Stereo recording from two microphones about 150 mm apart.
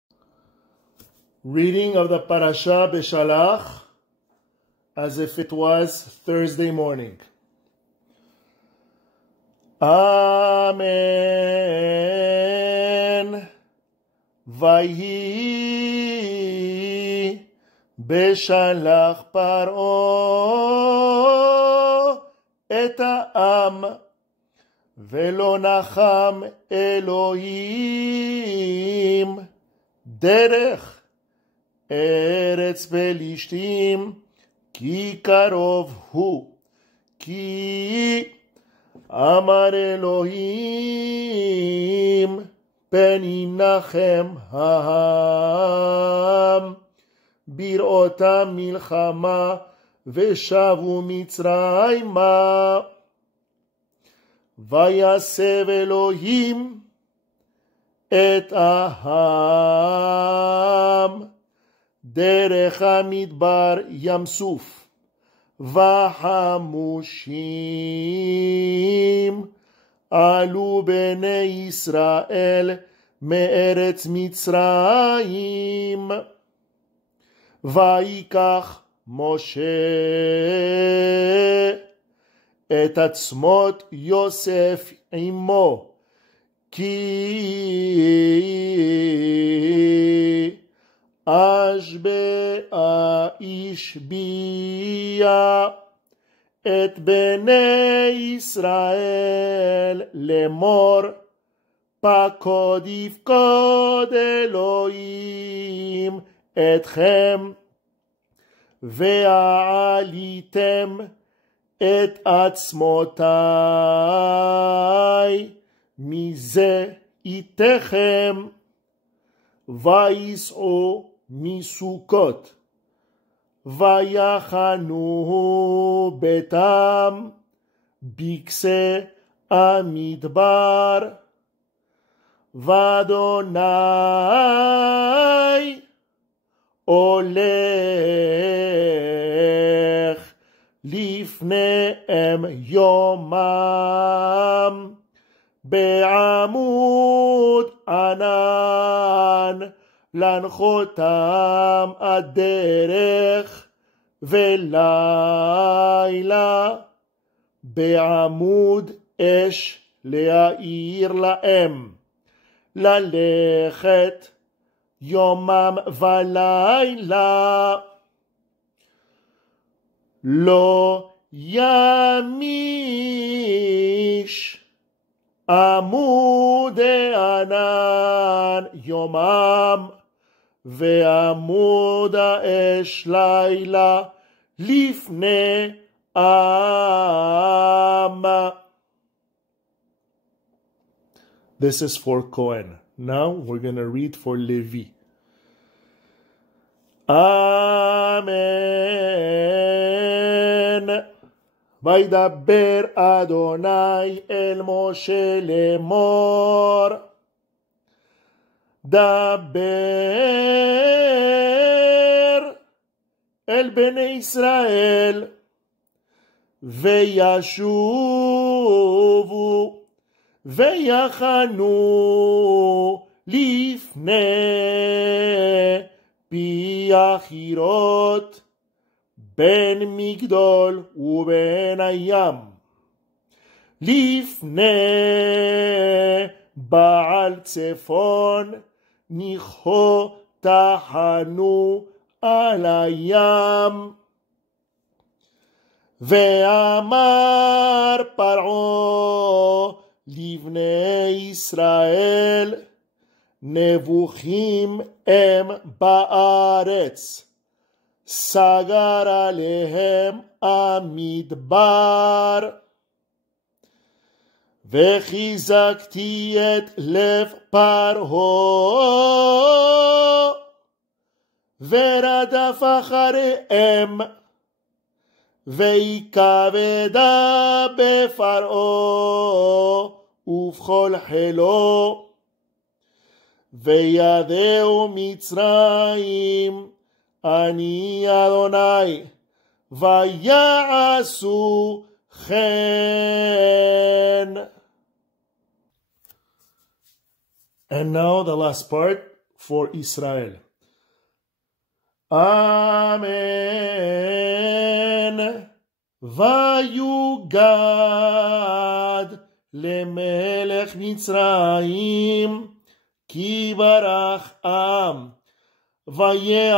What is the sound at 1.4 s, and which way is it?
Mantra, 40° left (ahead or behind).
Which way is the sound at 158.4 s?
40° left (ahead or behind).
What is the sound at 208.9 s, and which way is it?
Mantra, 35° left (ahead or behind).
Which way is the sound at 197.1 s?
40° left (ahead or behind).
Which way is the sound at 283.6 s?
35° left (ahead or behind).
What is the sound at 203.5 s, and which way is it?
Mantra, 40° left (ahead or behind).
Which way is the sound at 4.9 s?
35° left (ahead or behind).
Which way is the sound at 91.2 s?
35° left (ahead or behind).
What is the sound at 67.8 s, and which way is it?
Mantra, 35° left (ahead or behind).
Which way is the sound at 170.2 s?
35° left (ahead or behind).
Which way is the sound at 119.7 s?
35° left (ahead or behind).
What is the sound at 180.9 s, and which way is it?
Mantra, 35° left (ahead or behind).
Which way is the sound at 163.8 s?
35° left (ahead or behind).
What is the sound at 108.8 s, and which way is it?
Mantra, 35° left (ahead or behind).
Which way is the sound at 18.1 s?
35° left (ahead or behind).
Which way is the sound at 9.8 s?
35° left (ahead or behind).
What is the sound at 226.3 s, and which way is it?
Speech, 35° left (ahead or behind).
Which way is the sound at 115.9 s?
35° left (ahead or behind).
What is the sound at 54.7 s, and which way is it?
Mantra, 35° left (ahead or behind).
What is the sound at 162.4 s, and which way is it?
Speech, 40° left (ahead or behind).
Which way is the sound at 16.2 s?
35° left (ahead or behind).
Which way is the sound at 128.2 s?
35° left (ahead or behind).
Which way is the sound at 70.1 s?
35° left (ahead or behind).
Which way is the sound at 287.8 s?
40° left (ahead or behind).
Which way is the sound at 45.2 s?
35° left (ahead or behind).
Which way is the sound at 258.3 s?
35° left (ahead or behind).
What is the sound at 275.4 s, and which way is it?
Mantra, 35° left (ahead or behind).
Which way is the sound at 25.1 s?
40° left (ahead or behind).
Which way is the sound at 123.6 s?
35° left (ahead or behind).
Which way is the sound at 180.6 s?
40° left (ahead or behind).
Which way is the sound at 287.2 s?
45° left (ahead or behind).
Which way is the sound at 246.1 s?
40° left (ahead or behind).